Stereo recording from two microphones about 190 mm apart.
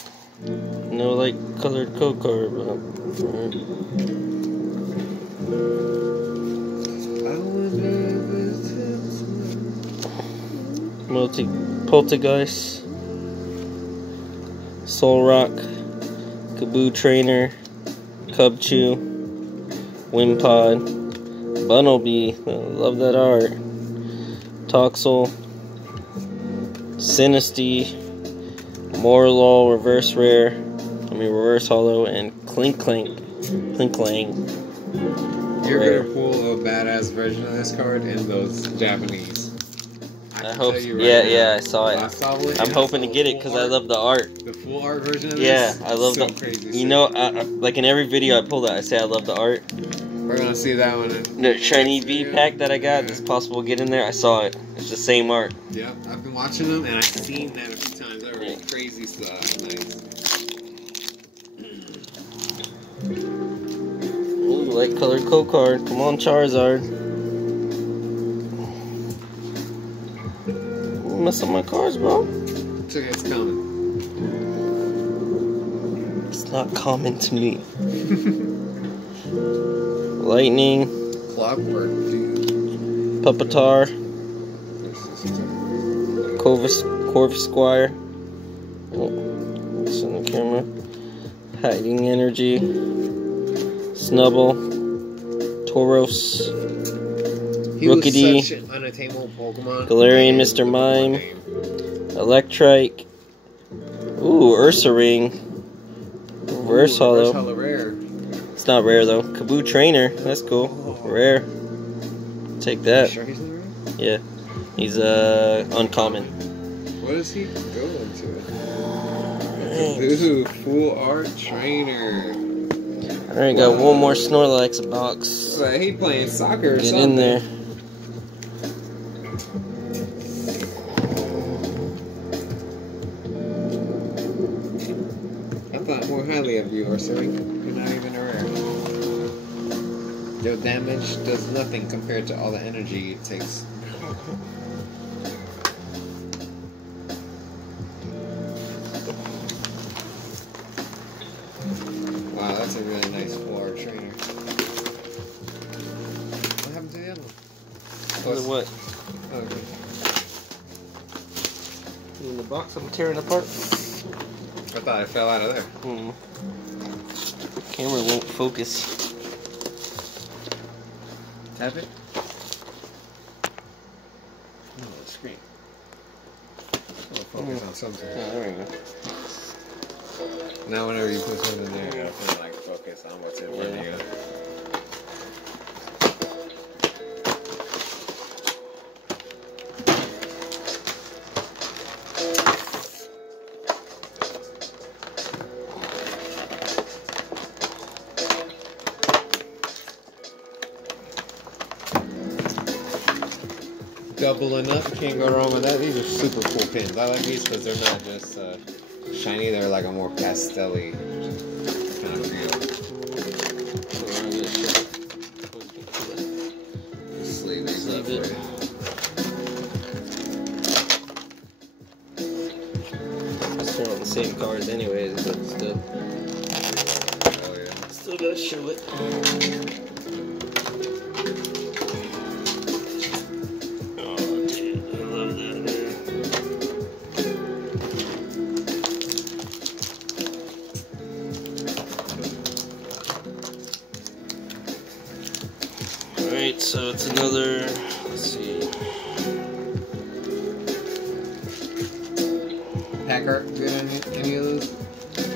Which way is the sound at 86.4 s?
5° left (ahead or behind).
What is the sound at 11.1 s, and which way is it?
Speech, 5° left (ahead or behind).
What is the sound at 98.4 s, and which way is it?
Speech, 50° left (ahead or behind).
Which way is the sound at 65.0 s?
5° right (ahead or behind).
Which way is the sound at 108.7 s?
5° left (ahead or behind).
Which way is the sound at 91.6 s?
5° left (ahead or behind).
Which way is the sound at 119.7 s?
Centre (ahead or behind).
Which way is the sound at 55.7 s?
55° left (ahead or behind).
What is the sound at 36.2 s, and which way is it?
Speech, 55° left (ahead or behind).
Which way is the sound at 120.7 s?
55° left (ahead or behind).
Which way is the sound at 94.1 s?
5° left (ahead or behind).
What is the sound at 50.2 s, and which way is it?
Speech, 55° left (ahead or behind).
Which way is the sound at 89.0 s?
5° left (ahead or behind).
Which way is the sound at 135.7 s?
55° left (ahead or behind).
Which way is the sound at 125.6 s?
60° left (ahead or behind).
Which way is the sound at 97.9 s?
Centre (ahead or behind).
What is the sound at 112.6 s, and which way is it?
Speech, 5° left (ahead or behind).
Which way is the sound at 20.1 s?
5° left (ahead or behind).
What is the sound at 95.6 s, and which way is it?
Speech, 5° left (ahead or behind).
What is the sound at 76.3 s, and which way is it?
Speech, centre (ahead or behind).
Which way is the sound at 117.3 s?
Centre (ahead or behind).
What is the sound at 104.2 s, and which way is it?
Speech, 5° left (ahead or behind).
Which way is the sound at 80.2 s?
Centre (ahead or behind).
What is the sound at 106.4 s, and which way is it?
Speech, 10° left (ahead or behind).